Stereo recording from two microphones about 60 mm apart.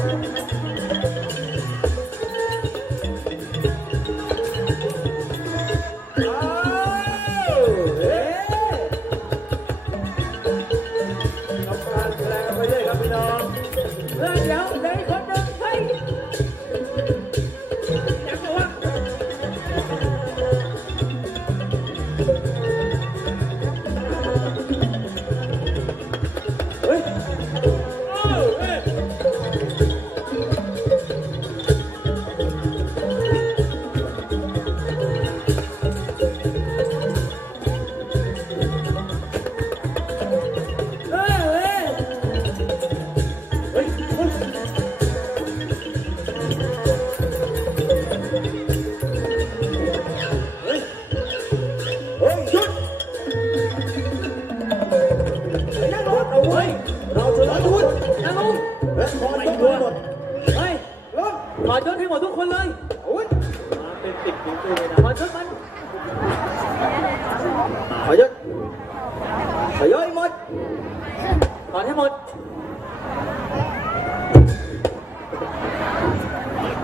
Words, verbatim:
ถอนให้หมด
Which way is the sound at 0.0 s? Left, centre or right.
Left.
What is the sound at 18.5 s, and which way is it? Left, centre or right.
Music, left.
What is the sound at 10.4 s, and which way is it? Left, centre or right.
Music, left.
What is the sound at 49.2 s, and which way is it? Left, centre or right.
Music, left.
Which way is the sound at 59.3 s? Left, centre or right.
Left.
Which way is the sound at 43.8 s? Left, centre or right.
Left.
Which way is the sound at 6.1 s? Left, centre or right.
Left.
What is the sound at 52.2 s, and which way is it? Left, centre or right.
Music, left.